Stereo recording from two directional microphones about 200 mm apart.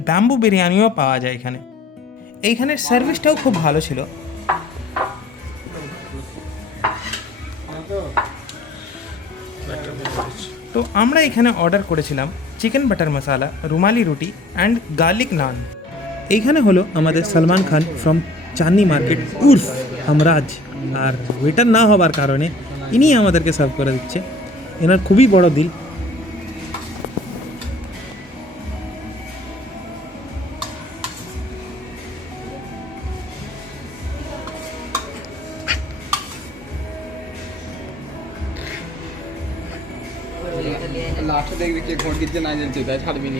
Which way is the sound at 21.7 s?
35° left (ahead or behind).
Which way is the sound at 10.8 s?
50° left (ahead or behind).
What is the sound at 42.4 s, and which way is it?
Speech, 55° right (ahead or behind).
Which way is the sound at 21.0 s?
35° left (ahead or behind).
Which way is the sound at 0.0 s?
50° left (ahead or behind).